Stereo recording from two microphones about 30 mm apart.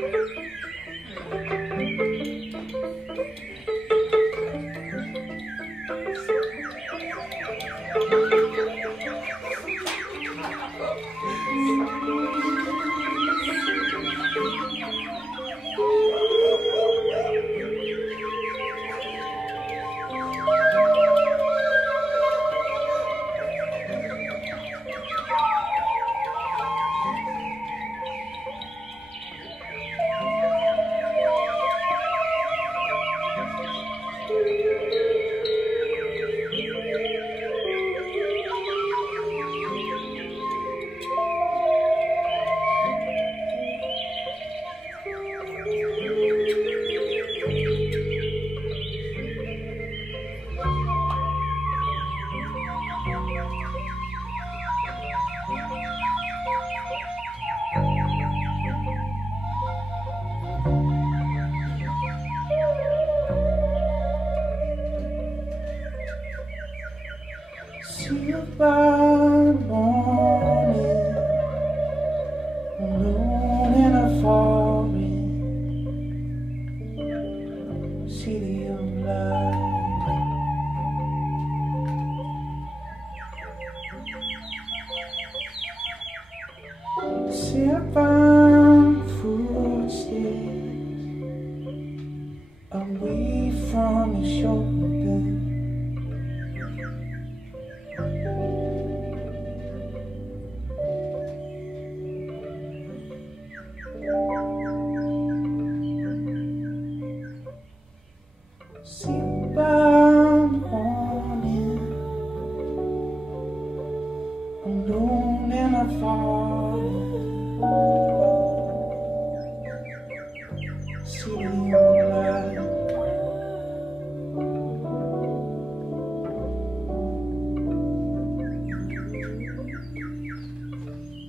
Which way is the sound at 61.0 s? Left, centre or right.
Centre.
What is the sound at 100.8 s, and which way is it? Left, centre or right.
Music, centre.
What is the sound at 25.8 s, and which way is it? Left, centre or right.
Music, centre.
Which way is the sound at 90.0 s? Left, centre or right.
Centre.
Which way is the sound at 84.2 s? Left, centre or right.
Right.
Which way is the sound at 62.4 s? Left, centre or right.
Centre.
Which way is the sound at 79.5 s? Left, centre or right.
Centre.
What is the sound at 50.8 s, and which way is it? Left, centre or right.
Music, centre.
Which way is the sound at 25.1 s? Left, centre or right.
Centre.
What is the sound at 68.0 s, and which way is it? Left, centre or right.
Music, centre.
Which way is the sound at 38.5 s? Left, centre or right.
Centre.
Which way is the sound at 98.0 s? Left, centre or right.
Centre.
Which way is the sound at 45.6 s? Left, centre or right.
Centre.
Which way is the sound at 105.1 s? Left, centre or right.
Centre.